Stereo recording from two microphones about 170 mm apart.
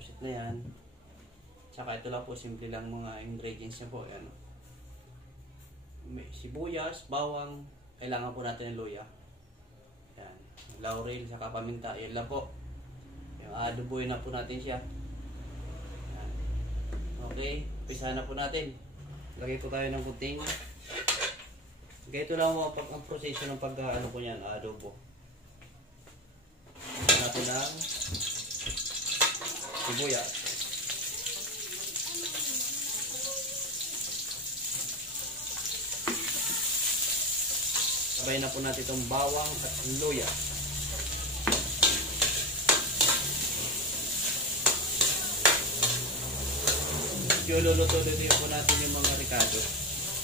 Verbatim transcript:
Shit na yan. Tsaka ito lang po, simple lang mga ingredients niya po. Ayan. May sibuyas, bawang, kailangan po natin ng luya. Ayan. Laurel, saka paminta. Yan lang po. Adoboy na po natin siya. Ayan. Okay, umpisa na po natin. Lagay po tayo ng kunting. Ganito lang po ang proseso ng pag-ano po yan, adobo. Lagyan natin ng sibuyas. Sabay na po natin itong bawang at luya. Luluto-luto po natin yung mga ricado.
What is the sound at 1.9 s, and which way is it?
Speech, 35° right (ahead or behind).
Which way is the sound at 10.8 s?
30° right (ahead or behind).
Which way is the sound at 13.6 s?
30° right (ahead or behind).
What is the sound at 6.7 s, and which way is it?
Speech, 30° right (ahead or behind).